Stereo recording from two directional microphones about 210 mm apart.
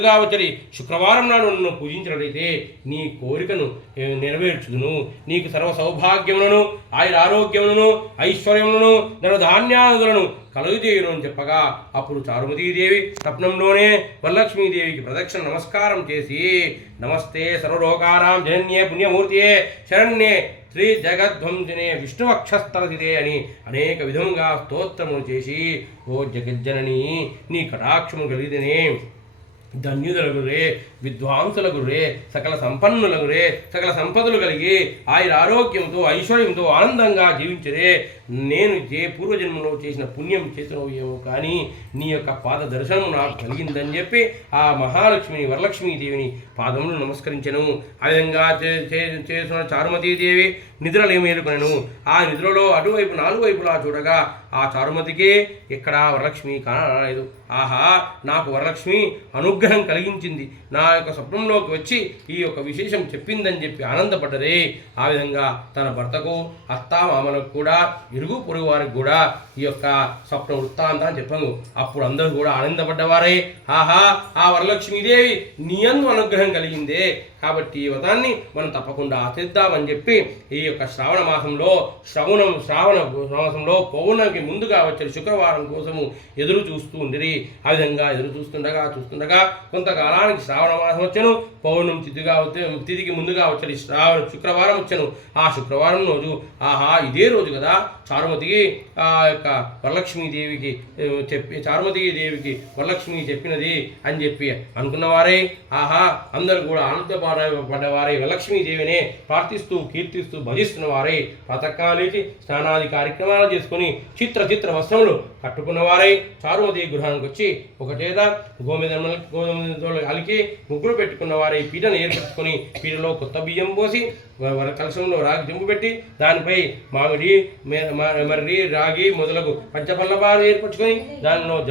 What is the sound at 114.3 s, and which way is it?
A man's voice, 40° left (ahead or behind).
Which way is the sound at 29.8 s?
45° left (ahead or behind).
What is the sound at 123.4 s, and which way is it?
A man's voice, 45° left (ahead or behind).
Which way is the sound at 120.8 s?
45° left (ahead or behind).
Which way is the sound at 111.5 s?
40° left (ahead or behind).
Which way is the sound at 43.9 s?
45° left (ahead or behind).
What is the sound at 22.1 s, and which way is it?
A man's voice, 35° left (ahead or behind).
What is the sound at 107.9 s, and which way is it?
Speech, 40° left (ahead or behind).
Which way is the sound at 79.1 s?
55° left (ahead or behind).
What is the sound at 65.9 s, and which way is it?
Speech, 55° left (ahead or behind).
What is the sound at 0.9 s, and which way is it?
A man's voice, 35° left (ahead or behind).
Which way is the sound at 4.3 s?
35° left (ahead or behind).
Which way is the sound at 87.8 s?
50° left (ahead or behind).